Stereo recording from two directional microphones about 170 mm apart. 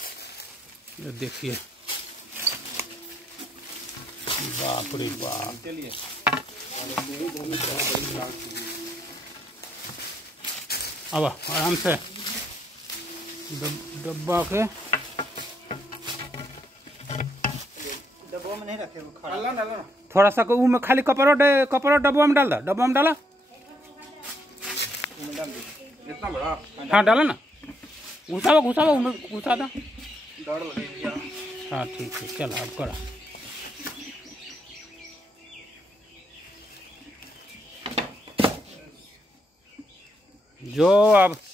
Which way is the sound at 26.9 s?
5° right (ahead or behind).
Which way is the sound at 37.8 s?
35° right (ahead or behind).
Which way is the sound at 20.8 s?
15° right (ahead or behind).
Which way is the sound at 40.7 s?
5° right (ahead or behind).